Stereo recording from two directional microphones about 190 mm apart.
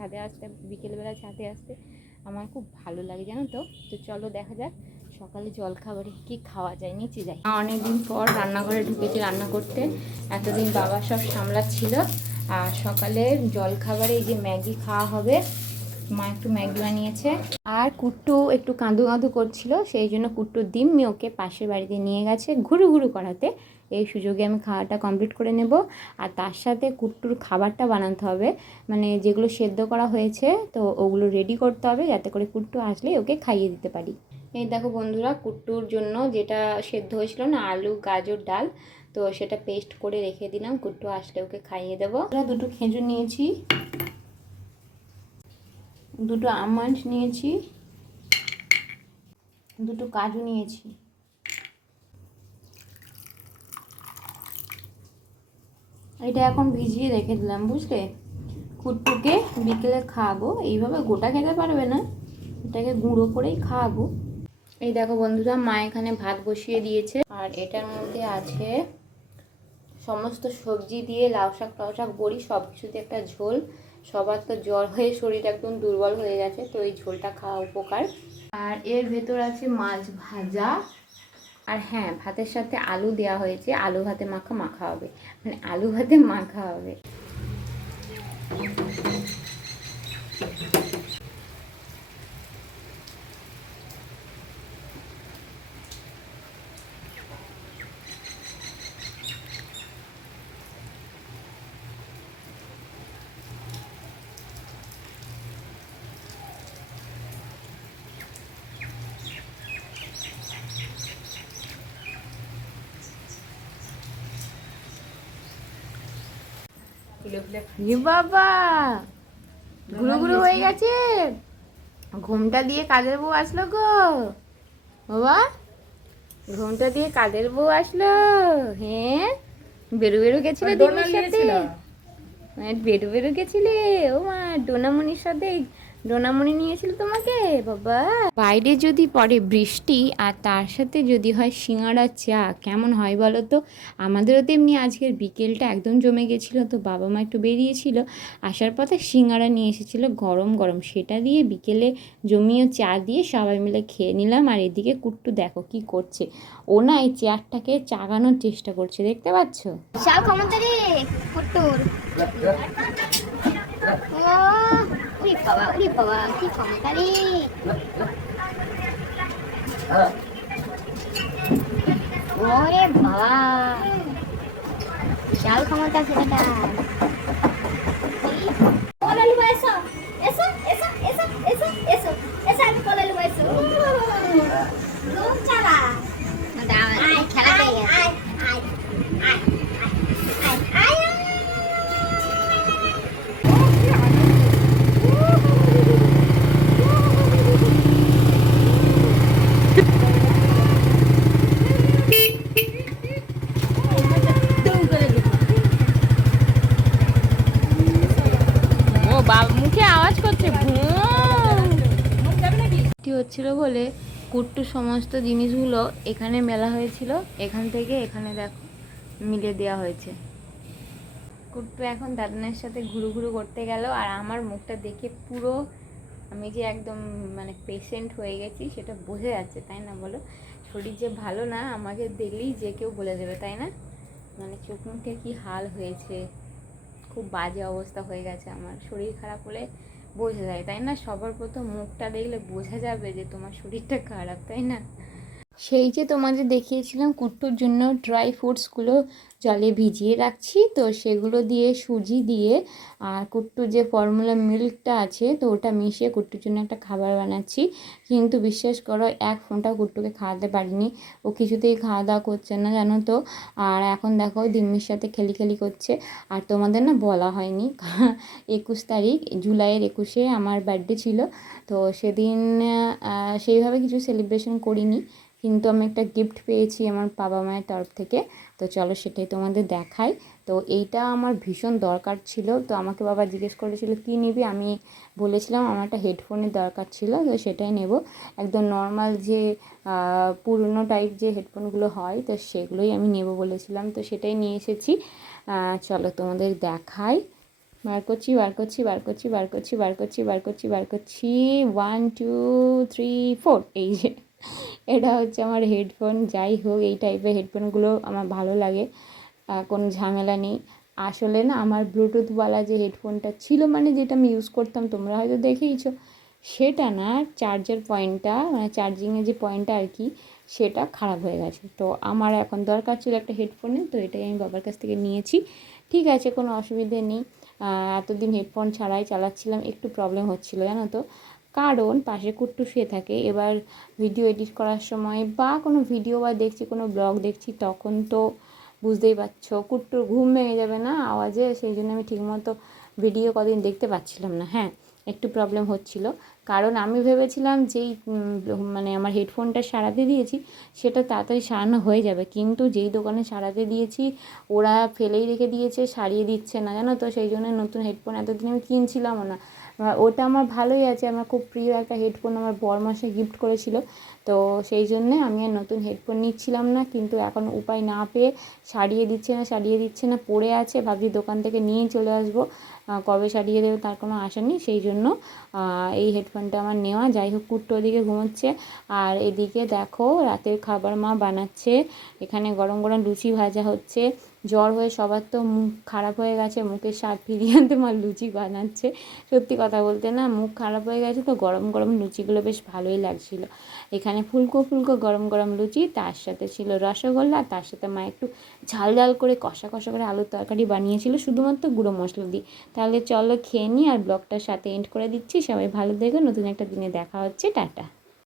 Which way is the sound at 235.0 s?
10° left (ahead or behind).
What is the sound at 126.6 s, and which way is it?
A woman's voice, 15° right (ahead or behind).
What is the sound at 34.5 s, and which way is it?
A woman's voice, centre (ahead or behind).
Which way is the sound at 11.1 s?
Centre (ahead or behind).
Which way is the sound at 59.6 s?
10° right (ahead or behind).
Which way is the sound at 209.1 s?
5° right (ahead or behind).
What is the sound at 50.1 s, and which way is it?
A woman's voice, 15° right (ahead or behind).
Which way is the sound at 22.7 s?
5° right (ahead or behind).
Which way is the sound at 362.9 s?
20° right (ahead or behind).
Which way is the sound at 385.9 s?
20° right (ahead or behind).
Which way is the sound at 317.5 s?
25° right (ahead or behind).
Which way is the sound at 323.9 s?
40° right (ahead or behind).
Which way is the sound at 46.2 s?
10° right (ahead or behind).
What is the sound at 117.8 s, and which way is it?
Speech, 10° right (ahead or behind).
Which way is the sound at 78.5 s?
Centre (ahead or behind).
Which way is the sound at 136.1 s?
10° right (ahead or behind).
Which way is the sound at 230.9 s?
10° left (ahead or behind).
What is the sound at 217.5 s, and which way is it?
Speech, 10° left (ahead or behind).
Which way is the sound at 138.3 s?
65° right (ahead or behind).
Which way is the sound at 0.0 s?
10° left (ahead or behind).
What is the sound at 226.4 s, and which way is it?
Speech, 5° left (ahead or behind).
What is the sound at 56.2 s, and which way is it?
A woman's voice, 10° right (ahead or behind).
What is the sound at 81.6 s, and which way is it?
A woman's voice, 15° right (ahead or behind).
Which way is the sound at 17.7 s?
20° right (ahead or behind).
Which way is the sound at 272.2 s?
20° right (ahead or behind).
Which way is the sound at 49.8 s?
Centre (ahead or behind).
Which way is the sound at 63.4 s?
10° right (ahead or behind).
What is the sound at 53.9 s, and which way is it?
Drip, 15° left (ahead or behind).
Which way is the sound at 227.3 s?
10° left (ahead or behind).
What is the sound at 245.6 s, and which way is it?
Speech, 25° right (ahead or behind).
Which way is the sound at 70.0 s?
5° right (ahead or behind).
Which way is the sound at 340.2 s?
20° right (ahead or behind).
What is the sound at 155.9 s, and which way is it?
A woman's voice, 25° right (ahead or behind).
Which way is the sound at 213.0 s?
Centre (ahead or behind).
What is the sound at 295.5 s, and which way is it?
A woman's voice, 10° right (ahead or behind).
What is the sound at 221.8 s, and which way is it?
Speech, 5° left (ahead or behind).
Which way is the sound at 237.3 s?
5° left (ahead or behind).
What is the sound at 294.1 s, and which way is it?
Speech, centre (ahead or behind).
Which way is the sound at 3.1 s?
5° left (ahead or behind).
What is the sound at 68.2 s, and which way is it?
A woman's voice, 10° right (ahead or behind).